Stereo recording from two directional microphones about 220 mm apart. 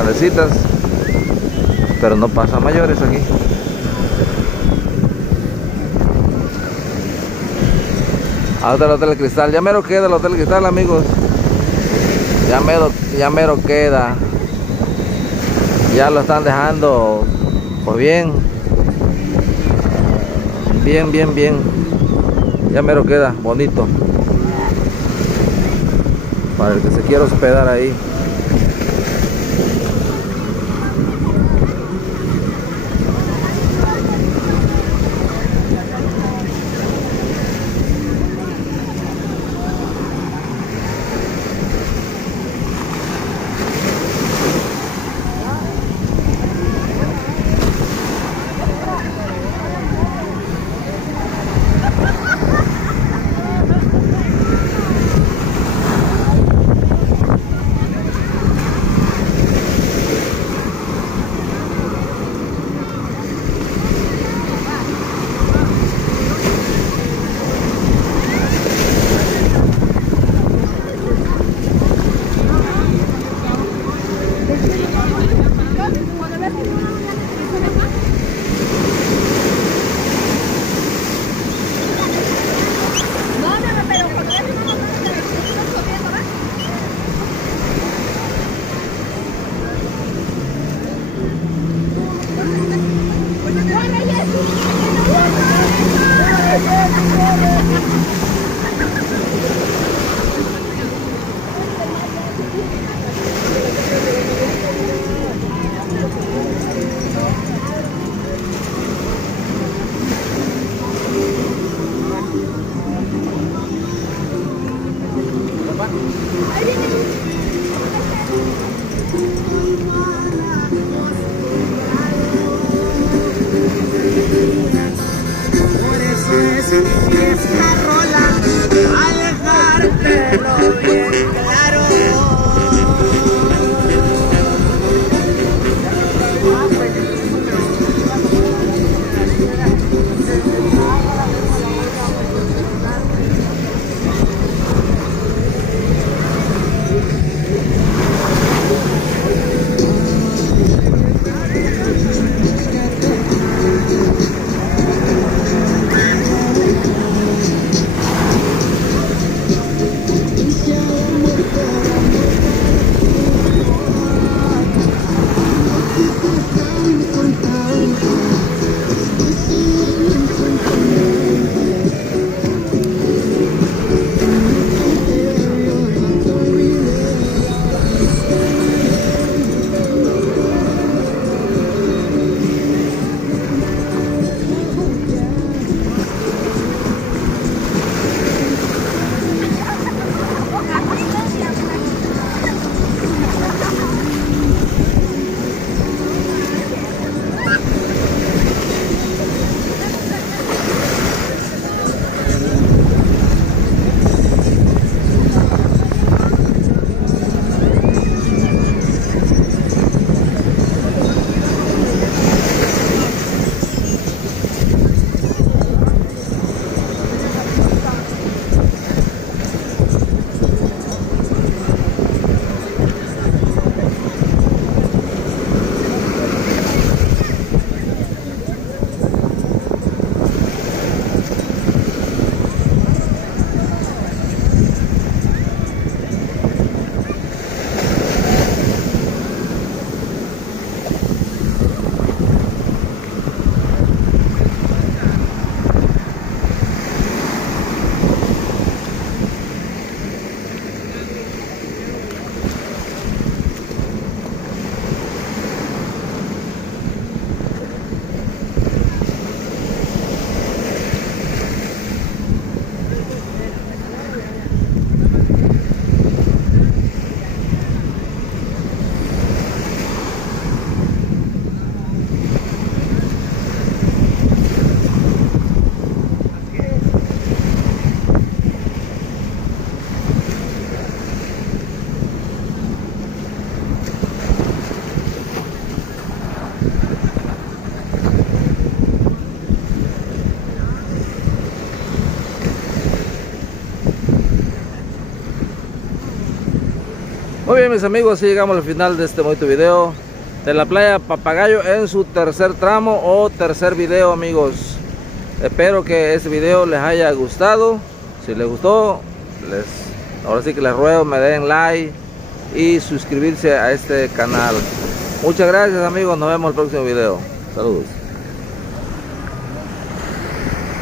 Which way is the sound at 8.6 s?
5° left (ahead or behind).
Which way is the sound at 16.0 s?
5° left (ahead or behind).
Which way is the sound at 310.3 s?
5° right (ahead or behind).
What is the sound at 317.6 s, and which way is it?
Speech, 20° right (ahead or behind).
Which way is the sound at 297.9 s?
5° right (ahead or behind).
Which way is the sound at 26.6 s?
15° right (ahead or behind).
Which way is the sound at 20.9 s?
10° right (ahead or behind).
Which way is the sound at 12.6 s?
Centre (ahead or behind).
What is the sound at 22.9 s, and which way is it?
Speech, 5° right (ahead or behind).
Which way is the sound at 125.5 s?
50° right (ahead or behind).